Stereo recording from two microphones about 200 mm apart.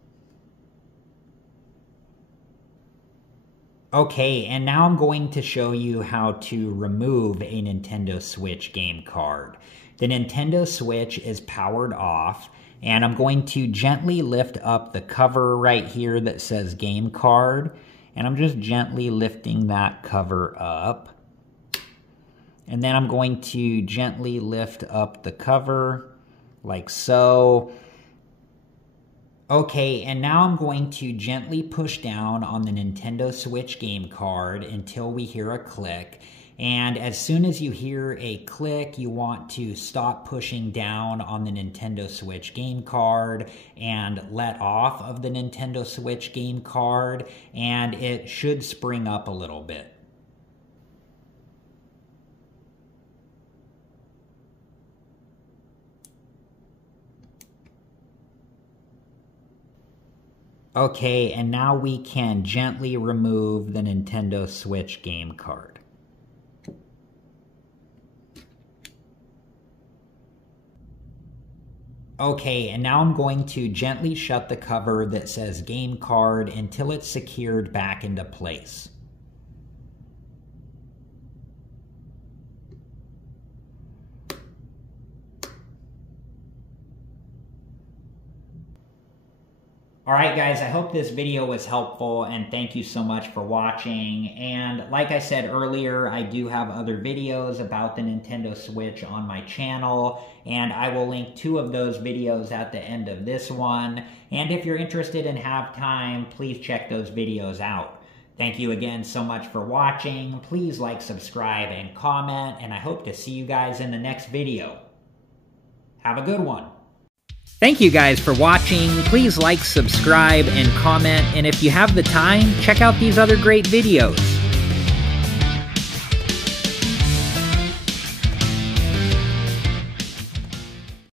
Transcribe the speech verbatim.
Okay, and now I'm going to show you how to remove a Nintendo Switch game card. The Nintendo Switch is powered off, and I'm going to gently lift up the cover right here that says game card, and I'm just gently lifting that cover up. And then I'm going to gently lift up the cover like so. Okay, and now I'm going to gently push down on the Nintendo Switch game card until we hear a click. And as soon as you hear a click, you want to stop pushing down on the Nintendo Switch game card and let off of the Nintendo Switch game card, and it should spring up a little bit. Okay, and now we can gently remove the Nintendo Switch game card. Okay, and now I'm going to gently shut the cover that says game card until it's secured back into place. Alright guys, I hope this video was helpful, and thank you so much for watching. And like I said earlier, I do have other videos about the Nintendo Switch on my channel, and I will link two of those videos at the end of this one. And if you're interested and have time, please check those videos out. Thank you again so much for watching. Please like, subscribe, and comment, and I hope to see you guys in the next video. Have a good one. Thank you guys for watching. Please like, subscribe, and comment, and if you have the time, check out these other great videos.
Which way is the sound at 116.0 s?
35° left (ahead or behind).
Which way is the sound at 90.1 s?
35° left (ahead or behind).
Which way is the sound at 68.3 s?
Centre (ahead or behind).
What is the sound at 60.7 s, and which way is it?
Speech, 40° left (ahead or behind).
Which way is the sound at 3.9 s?
40° left (ahead or behind).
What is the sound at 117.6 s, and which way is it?
Speech, centre (ahead or behind).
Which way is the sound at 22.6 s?
35° left (ahead or behind).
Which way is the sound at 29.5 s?
40° left (ahead or behind).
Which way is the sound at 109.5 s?
40° left (ahead or behind).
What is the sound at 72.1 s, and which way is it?
Speech, 35° left (ahead or behind).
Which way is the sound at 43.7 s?
35° left (ahead or behind).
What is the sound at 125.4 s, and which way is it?
Music, centre (ahead or behind).